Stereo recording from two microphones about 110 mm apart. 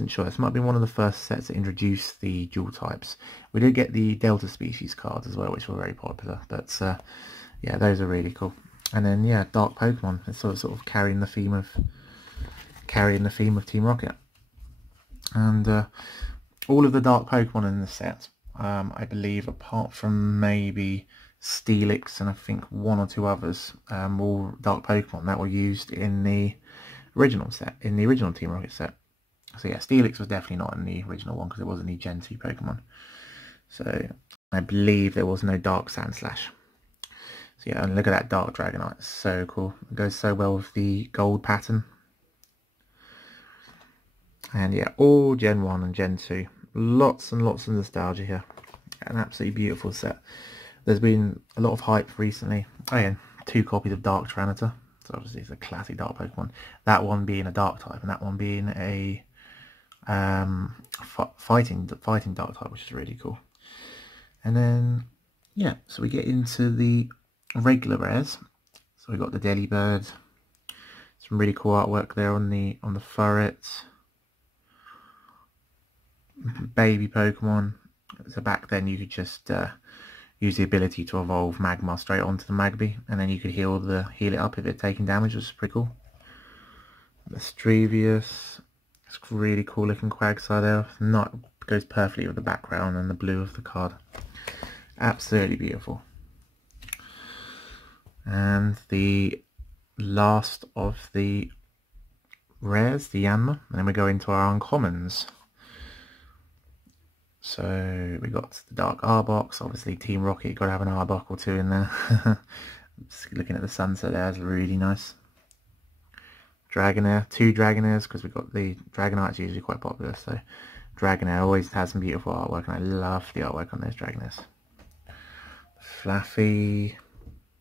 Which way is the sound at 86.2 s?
25° left (ahead or behind).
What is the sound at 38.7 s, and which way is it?
Speech, 25° left (ahead or behind).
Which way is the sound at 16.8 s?
25° left (ahead or behind).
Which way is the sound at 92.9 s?
5° left (ahead or behind).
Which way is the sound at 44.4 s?
25° left (ahead or behind).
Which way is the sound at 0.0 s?
20° left (ahead or behind).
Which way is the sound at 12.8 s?
35° left (ahead or behind).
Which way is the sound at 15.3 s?
45° left (ahead or behind).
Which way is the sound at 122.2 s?
Centre (ahead or behind).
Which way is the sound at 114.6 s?
35° left (ahead or behind).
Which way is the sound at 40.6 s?
25° left (ahead or behind).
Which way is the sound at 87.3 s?
20° left (ahead or behind).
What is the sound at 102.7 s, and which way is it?
Speech, 20° left (ahead or behind).